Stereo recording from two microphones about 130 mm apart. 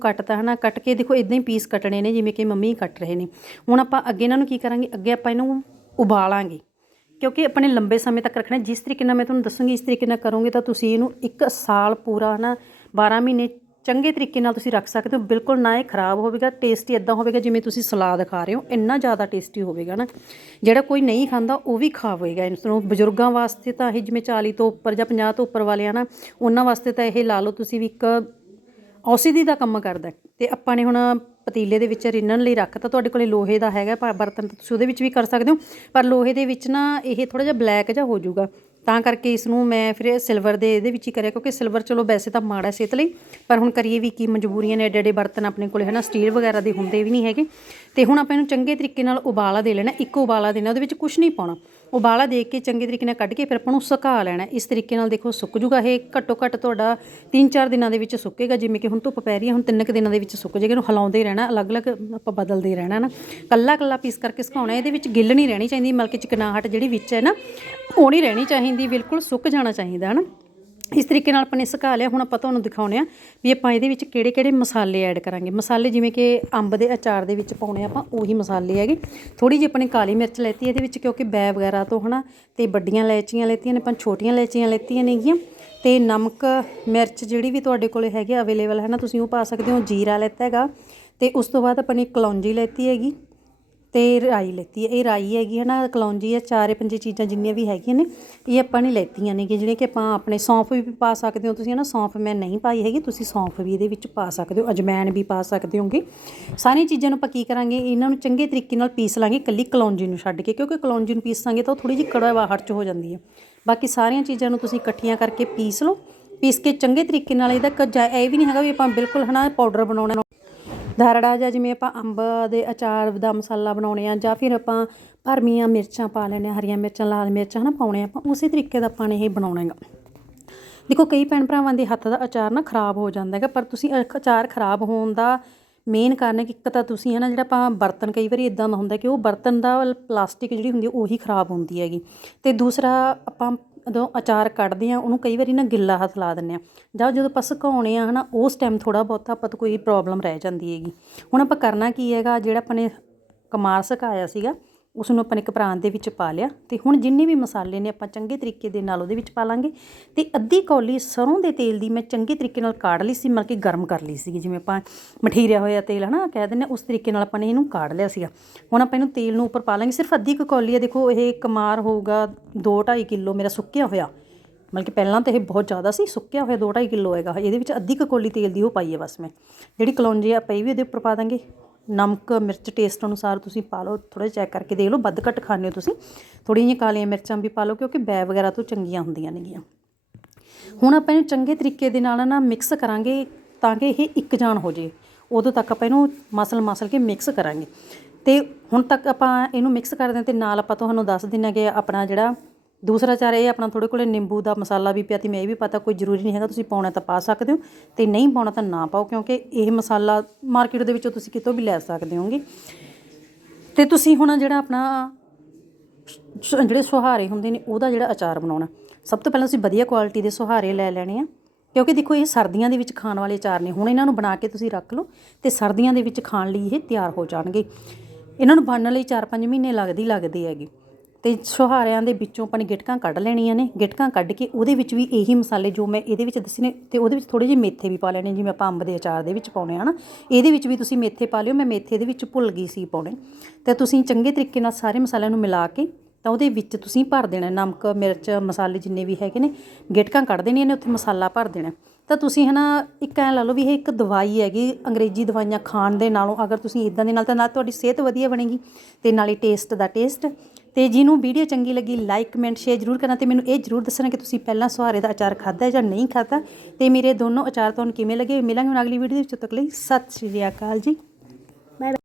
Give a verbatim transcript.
ਕੱਟਤਾ ਹੈ ਨਾ, ਕੱਟ ਕੇ ਦੇਖੋ ਇੱਦਾਂ ਹੀ ਪੀਸ ਕੱਟਣੇ ਨੇ ਜਿਵੇਂ ਕਿ ਮੰਮੀ ਕੱਟ ਰਹੇ ਨੇ। ਹੁਣ ਆਪਾਂ ਅੱਗੇ ਇਹਨਾਂ ਨੂੰ ਕੀ ਕਰਾਂਗੇ, ਅੱਗੇ ਆਪਾਂ ਇਹਨੂੰ ਉਬਾਲਾਂਗੇ ਕਿਉਂਕਿ ਆਪਣੇ ਲੰਬੇ ਸਮੇਂ ਤੱਕ ਰੱਖਣਾ। ਜਿਸ ਤਰੀਕੇ ਨਾਲ ਮੈਂ ਤੁਹਾਨੂੰ ਦੱਸੂੰਗੀ ਇਸ ਤਰੀਕੇ ਨਾਲ ਕਰੋਗੇ ਤਾਂ ਤੁਸੀਂ ਇਹਨੂੰ ਇੱਕ ਸਾਲ ਪੂਰਾ ਨਾ ਬਾਰਾਂ ਮਹੀਨੇ ਚੰਗੇ ਤਰੀਕੇ ਨਾਲ ਤੁਸੀਂ ਰੱਖ ਸਕਦੇ ਹੋ। ਬਿਲਕੁਲ ਨਾ ਇਹ ਖ਼ਰਾਬ ਹੋਵੇਗਾ, ਟੇਸਟੀ ਇੱਦਾਂ ਹੋਵੇਗਾ ਜਿਵੇਂ ਤੁਸੀਂ ਸਲਾਦ ਖਾ ਰਹੇ ਹੋ, ਇੰਨਾ ਜ਼ਿਆਦਾ ਟੇਸਟੀ ਹੋਵੇਗਾ ਨਾ, ਜਿਹੜਾ ਕੋਈ ਨਹੀਂ ਖਾਂਦਾ ਉਹ ਵੀ ਖਾਵੇਗਾ ਇਸਨੂੰ। ਬਜ਼ੁਰਗਾਂ ਵਾਸਤੇ ਤਾਂ ਇਹ ਜਿਵੇਂ ਚਾਲੀ ਤੋਂ ਉੱਪਰ ਜਾਂ ਪੰਜਾਹ ਤੋਂ ਉੱਪਰ ਵਾਲੇ ਆ ਨਾ, ਉਹਨਾਂ ਵਾਸਤੇ ਤਾਂ ਇਹ ਲਾ ਲਓ ਤੁਸੀਂ ਵੀ ਇੱਕ ਔਸ਼ਧੀ ਦਾ ਕੰਮ ਕਰਦਾ। ਅਤੇ ਆਪਾਂ ਨੇ ਹੁਣ ਪਤੀਲੇ ਦੇ ਵਿੱਚ ਰਿੰਨਣ ਲਈ ਰੱਖਤਾ। ਤੁਹਾਡੇ ਕੋਲ ਲੋਹੇ ਦਾ ਹੈਗਾ ਬਰਤਨ ਤਾਂ ਤੁਸੀਂ ਉਹਦੇ ਵਿੱਚ ਵੀ ਕਰ ਸਕਦੇ ਹੋ, ਪਰ ਲੋਹੇ ਦੇ ਵਿੱਚ ਨਾ ਇਹ ਥੋੜ੍ਹਾ ਜਿਹਾ ਬਲੈਕ ਜਿਹਾ ਹੋ ਜਾਊਗਾ, ਤਾਂ ਕਰਕੇ ਇਸ ਨੂੰ ਮੈਂ ਫਿਰ ਸਿਲਵਰ ਦੇ ਇਹਦੇ ਵਿੱਚ ਹੀ ਕਰਿਆ ਕਿਉਂਕਿ ਸਿਲਵਰ ਚਲੋ ਵੈਸੇ ਤਾਂ ਮਾੜਾ ਸਿਹਤ ਲਈ, ਪਰ ਹੁਣ ਕਰੀਏ ਵੀ ਕੀ, ਮਜਬੂਰੀਆਂ ਨੇ। ਐਡੇ ਐਡੇ ਬਰਤਨ ਆਪਣੇ ਕੋਲ ਹੈ ਨਾ, ਸਟੀਲ ਵਗੈਰਾ ਦੇ ਹੁੰਦੇ ਵੀ ਨਹੀਂ ਹੈਗੇ। ਅਤੇ ਹੁਣ ਆਪਾਂ ਇਹਨੂੰ ਚੰਗੇ ਤਰੀਕੇ ਨਾਲ ਉਬਾਲਾ ਦੇ ਲੈਣਾ। ਇੱਕ ਉਬਾਲਾ ਦੇਣਾ, ਉਹਦੇ ਵਿੱਚ ਕੁਛ ਨਹੀਂ ਪਾਉਣਾ। ਉਬਾਲਾ ਦੇ ਕੇ ਚੰਗੇ ਤਰੀਕੇ ਨਾਲ ਕੱਢ ਕੇ ਫਿਰ ਆਪਾਂ ਨੂੰ ਸੁਕਾ ਲੈਣਾ। ਇਸ ਤਰੀਕੇ ਨਾਲ ਦੇਖੋ ਸੁੱਕ ਜੂਗਾ ਇਹ, ਘੱਟੋ ਘੱਟ ਤੁਹਾਡਾ ਤਿੰਨ ਚਾਰ ਦਿਨਾਂ ਦੇ ਵਿੱਚ ਸੁੱਕੇਗਾ। ਜਿਵੇਂ ਕਿ ਹੁਣ ਧੁੱਪ ਪੈ ਰਹੀ ਹੈ, ਹੁਣ ਤਿੰਨ ਕੁ ਦਿਨਾਂ ਦੇ ਵਿੱਚ ਸੁੱਕ ਜਾਏਗਾ। ਇਹਨੂੰ ਹਿਲਾਉਂਦੇ ਰਹਿਣਾ, ਅਲੱਗ-ਅਲੱਗ ਆਪਾਂ ਬਦਲਦੇ ਰਹਿਣਾ ਨਾ, ਕੱਲਾ ਕੱਲਾ ਪੀਸ ਕਰਕੇ ਸੁਕਾਉਣਾ। ਇਹਦੇ ਵਿੱਚ ਗਿੱਲ ਨਹੀਂ ਰਹਿਣੀ ਚਾਹੀਦੀ, ਮਤਲਬ ਕਿ ਚਿਕਨਾਹਟ ਜਿਹੜੀ ਵਿੱਚ ਹੈ ਨਾ ਉਹ ਨਹੀਂ ਰਹਿਣੀ ਚਾਹੀਦੀ, ਬਿਲਕੁਲ ਸੁੱਕ ਜਾਣਾ ਚਾਹੀਦਾ ਹੈ ਨਾ। ਇਸ ਤਰੀਕੇ ਨਾਲ ਆਪਾਂ ਨੇ ਸੁਕਾ ਲਿਆ। ਹੁਣ ਆਪਾਂ ਤੁਹਾਨੂੰ ਦਿਖਾਉਂਦੇ ਹਾਂ ਵੀ ਆਪਾਂ ਇਹਦੇ ਵਿੱਚ ਕਿਹੜੇ ਕਿਹੜੇ ਮਸਾਲੇ ਐਡ ਕਰਾਂਗੇ। ਮਸਾਲੇ ਜਿਵੇਂ ਕਿ ਅੰਬ ਦੇ ਅਚਾਰ ਦੇ ਵਿੱਚ ਪਾਉਣੇ ਆਪਾਂ ਉਹੀ ਮਸਾਲੇ ਹੈਗੇ। ਥੋੜ੍ਹੀ ਜਿਹੀ ਆਪਾਂ ਨੇ ਕਾਲੀ ਮਿਰਚ ਲੈਤੀ ਇਹਦੇ ਵਿੱਚ ਕਿਉਂਕਿ ਬੈ ਵਗੈਰਾ ਤੋਂ ਹੈ ਨਾ, ਅਤੇ ਵੱਡੀਆਂ ਇਲਾਇਚੀਆਂ ਲੈਤੀਆਂ ਨੇ ਆਪਾਂ, ਛੋਟੀਆਂ ਇਲਾਇਚੀਆਂ ਲੈਤੀਆਂ ਨੇਗੀਆਂ, ਅਤੇ ਨਮਕ ਮਿਰਚ ਜਿਹੜੀ ਵੀ ਤੁਹਾਡੇ ਕੋਲ ਹੈਗੀ ਅਵੇਲੇਬਲ ਹੈ ਨਾ ਤੁਸੀਂ ਉਹ ਪਾ ਸਕਦੇ ਹੋ। ਜੀਰਾ ਲੈਤਾ ਹੈਗਾ, ਅਤੇ ਉਸ ਤੋਂ ਬਾਅਦ ਆਪਾਂ ਨੇ ਕਲੌਂਜੀ ਲੈਤੀ ਹੈਗੀ, ਅਤੇ ਰਾਈ ਲੈਤੀ ਹੈ। ਇਹ ਰਾਈ ਹੈਗੀ ਹੈ ਨਾ, ਕਲੌਂਜੀ ਹੈ, ਚਾਰੇ ਪੰਜੇ ਚੀਜ਼ਾਂ ਜਿੰਨੀਆਂ ਵੀ ਹੈਗੀਆਂ ਨੇ ਇਹ ਆਪਾਂ ਨੇ ਲੈਤੀਆਂ ਨੇ, ਜਿਹੜੀਆਂ ਕਿ ਆਪਾਂ ਆਪਣੇ ਸੌਂਫ ਵੀ ਪਾ ਸਕਦੇ ਹੋ ਤੁਸੀਂ ਹੈ ਨਾ। ਸੌਂਫ ਮੈਂ ਨਹੀਂ ਪਾਈ ਹੈਗੀ, ਤੁਸੀਂ ਸੌਂਫ ਵੀ ਇਹਦੇ ਵਿੱਚ ਪਾ ਸਕਦੇ ਹੋ, ਅਜਮੈਨ ਵੀ ਪਾ ਸਕਦੇ ਹੋਗੇ। ਸਾਰੀਆਂ ਚੀਜ਼ਾਂ ਨੂੰ ਆਪਾਂ ਕੀ ਕਰਾਂਗੇ, ਇਹਨਾਂ ਨੂੰ ਚੰਗੇ ਤਰੀਕੇ ਨਾਲ ਪੀਸ ਲਾਂਗੇ, ਇਕੱਲੀ ਕਲੌਂਜੀ ਨੂੰ ਛੱਡ ਕੇ, ਕਿਉਂਕਿ ਕਲੌਂਜੀ ਨੂੰ ਪੀਸਾਂਗੇ ਤਾਂ ਉਹ ਥੋੜ੍ਹੀ ਜਿਹੀ ਕੜਵਾਹਟ 'ਚ ਹੋ ਜਾਂਦੀ ਹੈ। ਬਾਕੀ ਸਾਰੀਆਂ ਚੀਜ਼ਾਂ ਨੂੰ ਤੁਸੀਂ ਇਕੱਠੀਆਂ ਕਰਕੇ ਪੀਸ ਲਓ। ਪੀਸ ਕੇ ਚੰਗੇ ਤਰੀਕੇ ਨਾਲ ਇਹਦਾ ਇਹ ਵੀ ਨਹੀਂ ਹੈਗਾ ਵੀ ਆਪਾਂ ਬਿਲਕੁਲ ਹੈ ਨਾ ਪਾਊਡਰ ਬਣਾਉਣਾ ਦਾਰੜਾ ਜਾਂ ਜਿਵੇਂ ਆਪਾਂ ਅੰਬ ਦੇ ਅਚਾਰ ਦਾ ਮਸਾਲਾ ਬਣਾਉਣੇ ਆ, ਜਾਂ ਫਿਰ ਆਪਾਂ ਭਰਮੀਆਂ ਮਿਰਚਾਂ ਪਾ ਲੈਂਦੇ ਹਾਂ, ਹਰੀਆਂ ਮਿਰਚਾਂ ਲਾਲ ਮਿਰਚਾਂ ਹੈ ਨਾ ਪਾਉਣੇ ਆਪਾਂ, ਉਸੇ ਤਰੀਕੇ ਦਾ ਆਪਾਂ ਨੇ ਇਹ ਬਣਾਉਣਾ ਹੈਗਾ। ਦੇਖੋ ਕਈ ਭੈਣ ਭਰਾਵਾਂ ਦੇ ਹੱਥ ਦਾ ਅਚਾਰ ਨਾ ਖ਼ਰਾਬ ਹੋ ਜਾਂਦਾ ਹੈਗਾ, ਪਰ ਤੁਸੀਂ ਅਚਾਰ ਖ਼ਰਾਬ ਹੋਣ ਦਾ ਮੇਨ ਕਾਰਨ ਹੈ ਕਿ ਇੱਕ ਤਾਂ ਤੁਸੀਂ ਹੈ ਨਾ ਜਿਹੜਾ ਆਪਾਂ ਬਰਤਨ ਕਈ ਵਾਰੀ ਇੱਦਾਂ ਦਾ ਹੁੰਦਾ ਕਿ ਉਹ ਬਰਤਨ ਦਾ ਪਲਾਸਟਿਕ ਜਿਹੜੀ ਹੁੰਦੀ ਉਹੀ ਖ਼ਰਾਬ ਹੁੰਦੀ ਹੈਗੀ, ਅਤੇ ਦੂਸਰਾ ਆਪਾਂ ਜਦੋਂ ਅਚਾਰ ਕੱਢਦੇ ਹਾਂ ਉਹਨੂੰ ਕਈ ਵਾਰੀ ਨਾ ਗਿੱਲਾ ਹੱਥ ਲਾ ਦਿੰਦੇ ਹਾਂ, ਜਾਂ ਜਦੋਂ ਆਪਾਂ ਸੁਕਾਉਣੇ ਆ ਹੈ ਨਾ ਉਸ ਟਾਈਮ ਥੋੜ੍ਹਾ ਬਹੁਤਾ ਆਪਾਂ ਤੋਂ ਕੋਈ ਪ੍ਰੋਬਲਮ ਰਹਿ ਜਾਂਦੀ ਹੈਗੀ। ਹੁਣ ਆਪਾਂ ਕਰਨਾ ਕੀ ਹੈਗਾ, ਜਿਹੜਾ ਆਪਾਂ ਨੇ ਕਮਾਰ ਸੁਕਾਇਆ ਸੀਗਾ ਉਸ ਨੂੰ ਆਪਾਂ ਨੇ ਇੱਕ ਪਰਾਤ ਦੇ ਵਿੱਚ ਪਾ ਲਿਆ, ਅਤੇ ਹੁਣ ਜਿੰਨੇ ਵੀ ਮਸਾਲੇ ਨੇ ਆਪਾਂ ਚੰਗੇ ਤਰੀਕੇ ਦੇ ਨਾਲ ਉਹਦੇ ਵਿੱਚ ਪਾ ਲਾਂਗੇ। ਅਤੇ ਅੱਧੀ ਕੌਲੀ ਸਰੋਂ ਦੇ ਤੇਲ ਦੀ ਮੈਂ ਚੰਗੇ ਤਰੀਕੇ ਨਾਲ ਕਾੜ ਲਈ ਸੀ, ਮਤਲਬ ਕਿ ਗਰਮ ਕਰ ਲਈ ਸੀਗੀ, ਜਿਵੇਂ ਆਪਾਂ ਮਠੀਰਿਆ ਹੋਇਆ ਤੇਲ ਹੈ ਨਾ ਕਹਿ ਦਿੰਦੇ ਉਸ ਤਰੀਕੇ ਨਾਲ ਆਪਾਂ ਨੇ ਇਹਨੂੰ ਕਾੜ ਲਿਆ ਸੀਗਾ। ਹੁਣ ਆਪਾਂ ਇਹਨੂੰ ਤੇਲ ਨੂੰ ਉੱਪਰ ਪਾ ਲਾਂਗੇ, ਸਿਰਫ ਅੱਧੀ ਕੁ ਕੌਲੀ ਹੈ। ਦੇਖੋ ਇਹ ਕਮਾਰ ਹੋਊਗਾ ਦੋ ਢਾਈ ਕਿੱਲੋ ਮੇਰਾ ਸੁੱਕਿਆ ਹੋਇਆ, ਮਤਲਬ ਕਿ ਪਹਿਲਾਂ ਤਾਂ ਇਹ ਬਹੁਤ ਜ਼ਿਆਦਾ ਸੀ, ਸੁੱਕਿਆ ਹੋਇਆ ਦੋ ਢਾਈ ਕਿੱਲੋ ਹੈਗਾ। ਇਹਦੇ ਵਿੱਚ ਅੱਧੀ ਕੁ ਕੌਲੀ ਤੇਲ ਦੀ ਉਹ ਪਾਈ ਹੈ ਬਸ ਮੈਂ। ਜਿਹੜੀ ਕਲੌਂਜੀ ਆਪਾਂ ਇਹ ਵੀ ਉਹਦੇ ਉੱਪਰ ਪਾ ਦਾਂਗੇ। ਨਮਕ ਮਿਰਚ ਟੇਸਟ ਅਨੁਸਾਰ ਤੁਸੀਂ ਪਾ ਲਓ, ਥੋੜ੍ਹਾ ਜਿਹਾ ਚੈੱਕ ਕਰਕੇ ਦੇਖ ਲਓ, ਵੱਧ ਘੱਟ ਖਾਂਦੇ ਹੋ ਤੁਸੀਂ। ਥੋੜ੍ਹੀਆਂ ਜਿਹੀਆਂ ਕਾਲੀਆਂ ਮਿਰਚਾਂ ਵੀ ਪਾ ਲਓ ਕਿਉਂਕਿ ਬੈ ਵਗੈਰਾ ਤੋਂ ਚੰਗੀਆਂ ਹੁੰਦੀਆਂ ਨੇਗੀਆਂ। ਹੁਣ ਆਪਾਂ ਇਹਨੂੰ ਚੰਗੇ ਤਰੀਕੇ ਦੇ ਨਾਲ ਨਾ ਮਿਕਸ ਕਰਾਂਗੇ ਤਾਂ ਕਿ ਇਹ ਇੱਕ ਜਾਨ ਹੋ ਜਾਏ, ਉਦੋਂ ਤੱਕ ਆਪਾਂ ਇਹਨੂੰ ਮਸਲ ਮਸਲ ਕੇ ਮਿਕਸ ਕਰਾਂਗੇ। ਅਤੇ ਹੁਣ ਤੱਕ ਆਪਾਂ ਇਹਨੂੰ ਮਿਕਸ ਕਰਦੇ ਹਾਂ, ਅਤੇ ਨਾਲ ਆਪਾਂ ਤੁਹਾਨੂੰ ਦੱਸ ਦਿੰਦੇ ਕਿ ਆਪਣਾ ਜਿਹੜਾ ਦੂਸਰਾ ਅਚਾਰ ਇਹ ਆਪਣਾ ਥੋੜ੍ਹੇ ਕੋਲ ਨਿੰਬੂ ਦਾ ਮਸਾਲਾ ਵੀ ਪਿਆ, ਅਤੇ ਮੈਂ ਇਹ ਵੀ ਪਤਾ ਕੋਈ ਜ਼ਰੂਰੀ ਨਹੀਂ ਹੈਗਾ ਤੁਸੀਂ ਪਾਉਣਾ ਤਾਂ ਪਾ ਸਕਦੇ ਹੋ, ਅਤੇ ਨਹੀਂ ਪਾਉਣਾ ਤਾਂ ਨਾ ਪਾਓ, ਕਿਉਂਕਿ ਇਹ ਮਸਾਲਾ ਮਾਰਕੀਟ ਦੇ ਵਿੱਚੋਂ ਤੁਸੀਂ ਕਿਤੋਂ ਵੀ ਲੈ ਸਕਦੇ ਹੋਗੇ। ਅਤੇ ਤੁਸੀਂ ਹੁਣ ਜਿਹੜਾ ਆਪਣਾ ਜਿਹੜੇ ਸੁਹਾਰੇ ਹੁੰਦੇ ਨੇ ਉਹਦਾ ਜਿਹੜਾ ਅਚਾਰ ਬਣਾਉਣਾ, ਸਭ ਤੋਂ ਪਹਿਲਾਂ ਤੁਸੀਂ ਵਧੀਆ ਕੁਆਲਿਟੀ ਦੇ ਸੁਹਾਰੇ ਲੈ ਲੈਣੇ ਆ, ਕਿਉਂਕਿ ਦੇਖੋ ਇਹ ਸਰਦੀਆਂ ਦੇ ਵਿੱਚ ਖਾਣ ਵਾਲੇ ਅਚਾਰ ਨੇ। ਹੁਣ ਇਹਨਾਂ ਨੂੰ ਬਣਾ ਕੇ ਤੁਸੀਂ ਰੱਖ ਲਓ, ਅਤੇ ਸਰਦੀਆਂ ਦੇ ਵਿੱਚ ਖਾਣ ਲਈ ਇਹ ਤਿਆਰ ਹੋ ਜਾਣਗੇ। ਇਹਨਾਂ ਨੂੰ ਬਣਨ ਲਈ ਚਾਰ ਪੰਜ ਮਹੀਨੇ ਲੱਗਦੇ ਹੀ ਲੱਗਦੇ ਹੈਗੇ। ਅਤੇ ਸੁਹਾਰਿਆਂ ਦੇ ਵਿੱਚੋਂ ਆਪਾਂ ਨੇ ਗਿਟਕਾਂ ਕੱਢ ਲੈਣੀਆਂ ਨੇ। ਗਿਟਕਾਂ ਕੱਢ ਕੇ ਉਹਦੇ ਵਿੱਚ ਵੀ ਇਹੀ ਮਸਾਲੇ ਜੋ ਮੈਂ ਇਹਦੇ ਵਿੱਚ ਦੱਸੇ ਨੇ, ਅਤੇ ਉਹਦੇ ਵਿੱਚ ਥੋੜ੍ਹੇ ਜਿਹੇ ਮੇਥੇ ਵੀ ਪਾ ਲੈਣੇ, ਜਿਵੇਂ ਆਪਾਂ ਅੰਬ ਦੇ ਅਚਾਰ ਦੇ ਵਿੱਚ ਪਾਉਣੇ ਆ ਨਾ, ਇਹਦੇ ਵਿੱਚ ਵੀ ਤੁਸੀਂ ਮੇਥੇ ਪਾ ਲਿਓ। ਮੈਂ ਮੇਥੇ ਦੇ ਵਿੱਚ ਭੁੱਲ ਗਈ ਸੀ ਪਾਉਣੇ। ਅਤੇ ਤੁਸੀਂ ਚੰਗੇ ਤਰੀਕੇ ਨਾਲ ਸਾਰੇ ਮਸਾਲਿਆਂ ਨੂੰ ਮਿਲਾ ਕੇ ਤਾਂ ਉਹਦੇ ਵਿੱਚ ਤੁਸੀਂ ਭਰ ਦੇਣਾ ਨਮਕ ਮਿਰਚ ਮਸਾਲੇ ਜਿੰਨੇ ਵੀ ਹੈਗੇ ਨੇ, ਗਿਟਕਾਂ ਕੱਢ ਦੇਣੀਆਂ ਨੇ, ਉੱਥੇ ਮਸਾਲਾ ਭਰ ਦੇਣਾ। ਤਾਂ ਤੁਸੀਂ ਹੈ ਨਾ ਇੱਕ ਐਂ ਲਾ ਲਓ ਵੀ ਇਹ ਇੱਕ ਦਵਾਈ ਹੈਗੀ, ਅੰਗਰੇਜ਼ੀ ਦਵਾਈਆਂ ਖਾਣ ਦੇ ਨਾਲੋਂ ਅਗਰ ਤੁਸੀਂ ਇੱਦਾਂ ਦੇ ਨਾਲ ਤਾਂ ਨਾਲ ਤੁਹਾਡੀ ਸਿਹਤ ਵਧੀਆ ਬਣੇਗੀ, ਅਤੇ ਨਾਲੇ ਟੇਸਟ ਦਾ ਟੇਸਟ। ਅਤੇ ਜਿਹਨੂੰ ਵੀਡੀਓ ਚੰਗੀ ਲੱਗੀ ਲਾਈਕ ਕਮੈਂਟ ਸ਼ੇਅਰ ਜ਼ਰੂਰ ਕਰਨਾ, ਅਤੇ ਮੈਨੂੰ ਇਹ ਜ਼ਰੂਰ ਦੱਸਣਾ ਕਿ ਤੁਸੀਂ ਪਹਿਲਾਂ ਸੁਹਾਰੇ ਦਾ ਅਚਾਰ ਖਾਧਾ ਜਾਂ ਨਹੀਂ ਖਾਧਾ, ਅਤੇ ਮੇਰੇ ਦੋਨੋਂ ਅਚਾਰ ਤੁਹਾਨੂੰ ਕਿਵੇਂ ਲੱਗੇ। ਮਿਲਾਂਗੇ ਹੁਣ ਅਗਲੀ ਵੀਡੀਓ ਦੇ ਵਿੱਚ, ਤੱਕ ਲਈ ਸਤਿ ਸ਼੍ਰੀ ਅਕਾਲ ਜੀ।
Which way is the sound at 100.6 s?
25° left (ahead or behind).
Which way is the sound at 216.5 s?
15° left (ahead or behind).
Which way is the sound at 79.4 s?
5° left (ahead or behind).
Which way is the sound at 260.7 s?
Centre (ahead or behind).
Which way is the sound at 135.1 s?
Centre (ahead or behind).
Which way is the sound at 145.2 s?
45° left (ahead or behind).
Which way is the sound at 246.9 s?
40° left (ahead or behind).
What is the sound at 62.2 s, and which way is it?
A woman's voice, centre (ahead or behind).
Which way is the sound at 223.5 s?
25° left (ahead or behind).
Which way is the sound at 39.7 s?
Centre (ahead or behind).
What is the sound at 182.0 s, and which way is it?
A woman's voice, centre (ahead or behind).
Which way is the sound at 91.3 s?
5° left (ahead or behind).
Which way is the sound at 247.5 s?
5° left (ahead or behind).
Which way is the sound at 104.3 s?
30° left (ahead or behind).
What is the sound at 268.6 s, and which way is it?
A woman's voice, 35° left (ahead or behind).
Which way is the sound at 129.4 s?
5° left (ahead or behind).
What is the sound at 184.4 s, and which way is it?
Speech, 25° left (ahead or behind).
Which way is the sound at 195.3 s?
5° left (ahead or behind).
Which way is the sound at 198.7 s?
10° left (ahead or behind).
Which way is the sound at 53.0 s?
10° left (ahead or behind).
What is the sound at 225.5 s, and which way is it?
A woman's voice, 35° left (ahead or behind).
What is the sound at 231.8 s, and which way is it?
A woman's voice, 10° left (ahead or behind).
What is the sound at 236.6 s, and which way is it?
A woman's voice, 35° left (ahead or behind).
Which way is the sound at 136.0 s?
Centre (ahead or behind).